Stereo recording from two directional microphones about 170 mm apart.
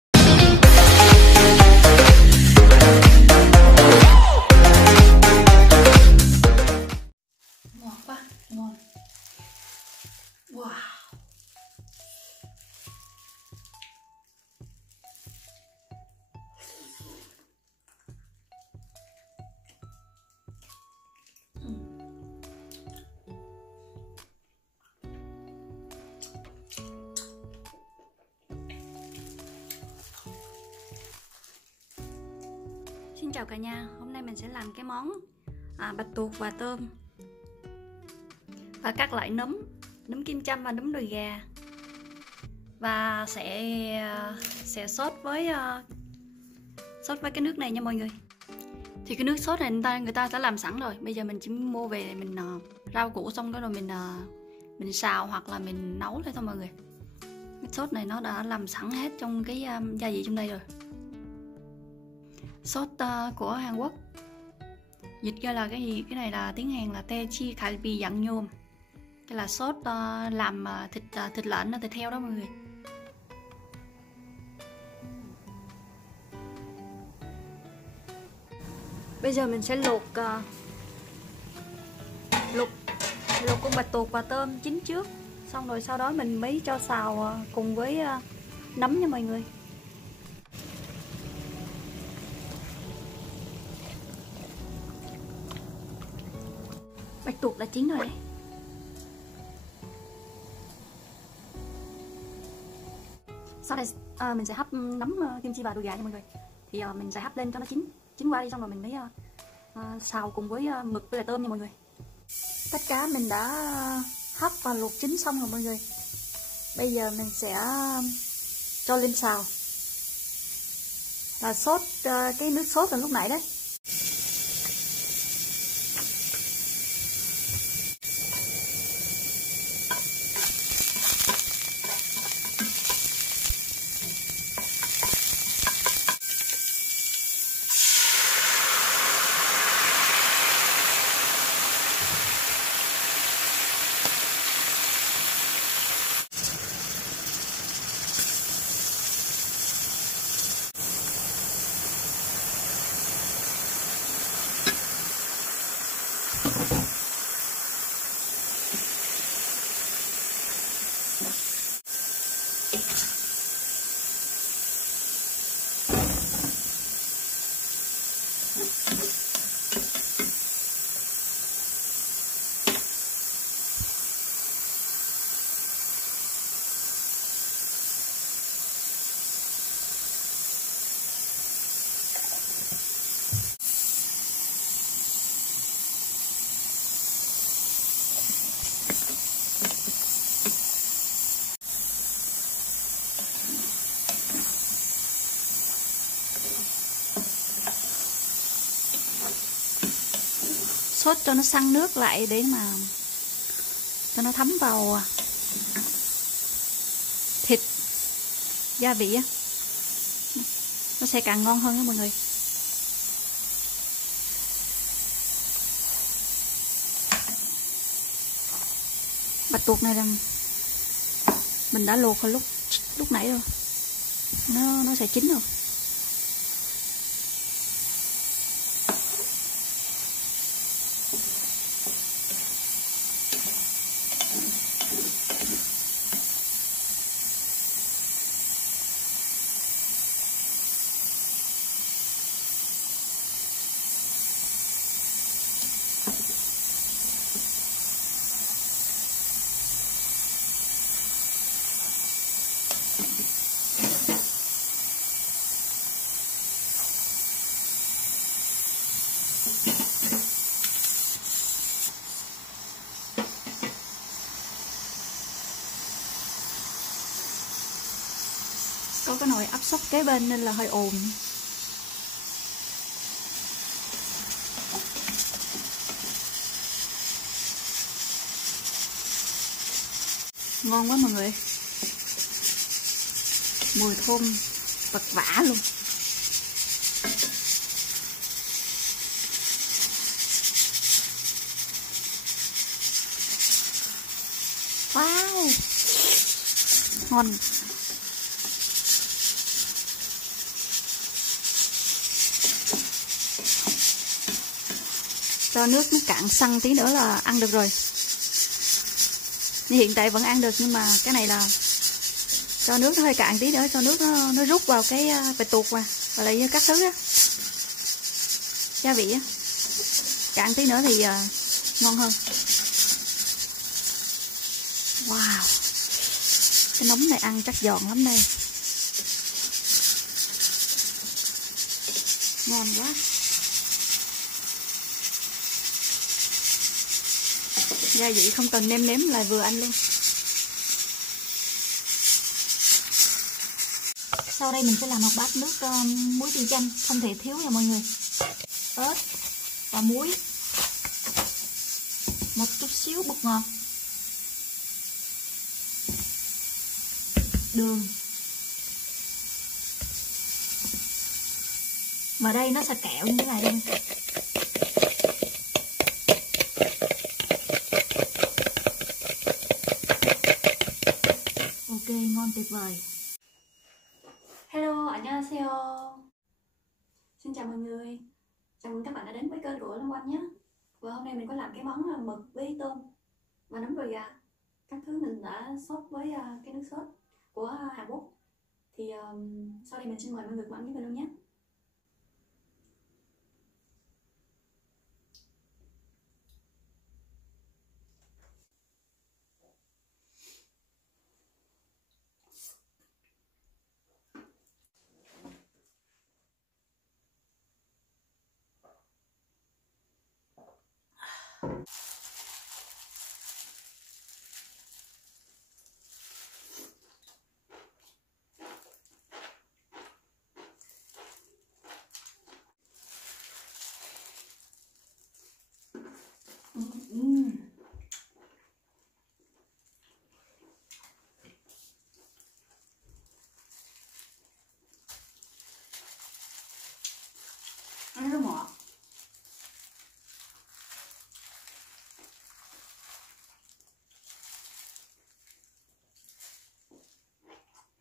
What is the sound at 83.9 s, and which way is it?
A woman's voice, 5° left (ahead or behind).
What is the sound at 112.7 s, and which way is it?
Speech, 20° left (ahead or behind).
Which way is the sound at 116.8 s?
20° left (ahead or behind).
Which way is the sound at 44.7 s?
5° right (ahead or behind).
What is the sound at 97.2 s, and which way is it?
Speech, 10° left (ahead or behind).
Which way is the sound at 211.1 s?
60° left (ahead or behind).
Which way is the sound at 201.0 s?
50° left (ahead or behind).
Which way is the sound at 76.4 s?
Centre (ahead or behind).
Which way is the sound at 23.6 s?
Centre (ahead or behind).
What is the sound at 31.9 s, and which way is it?
Music, centre (ahead or behind).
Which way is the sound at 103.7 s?
15° left (ahead or behind).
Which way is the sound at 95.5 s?
5° right (ahead or behind).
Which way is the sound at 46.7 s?
Centre (ahead or behind).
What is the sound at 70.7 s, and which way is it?
Speech, centre (ahead or behind).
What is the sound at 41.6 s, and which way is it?
Music, centre (ahead or behind).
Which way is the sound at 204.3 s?
55° left (ahead or behind).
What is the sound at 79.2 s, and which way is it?
Speech, 5° left (ahead or behind).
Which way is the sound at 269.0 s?
50° left (ahead or behind).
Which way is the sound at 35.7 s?
5° right (ahead or behind).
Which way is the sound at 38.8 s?
10° left (ahead or behind).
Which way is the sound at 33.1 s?
10° right (ahead or behind).